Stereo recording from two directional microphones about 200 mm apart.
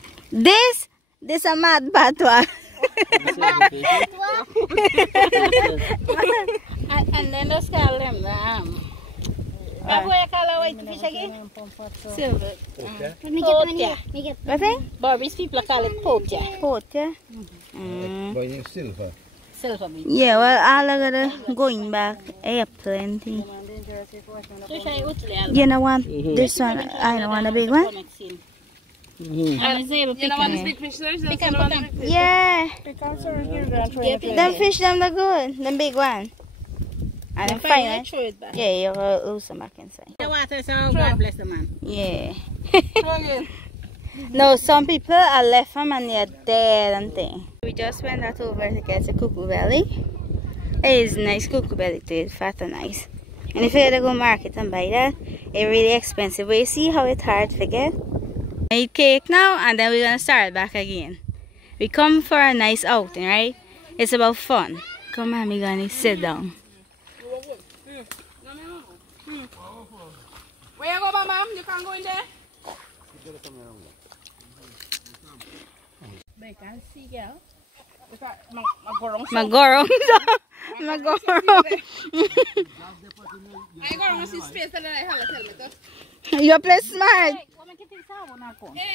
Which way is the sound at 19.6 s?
25° right (ahead or behind).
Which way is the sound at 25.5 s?
15° right (ahead or behind).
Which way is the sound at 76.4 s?
45° right (ahead or behind).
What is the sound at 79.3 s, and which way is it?
Speech, centre (ahead or behind).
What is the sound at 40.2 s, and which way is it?
Speech, 55° right (ahead or behind).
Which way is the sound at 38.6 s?
5° right (ahead or behind).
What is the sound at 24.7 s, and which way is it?
Speech, 30° right (ahead or behind).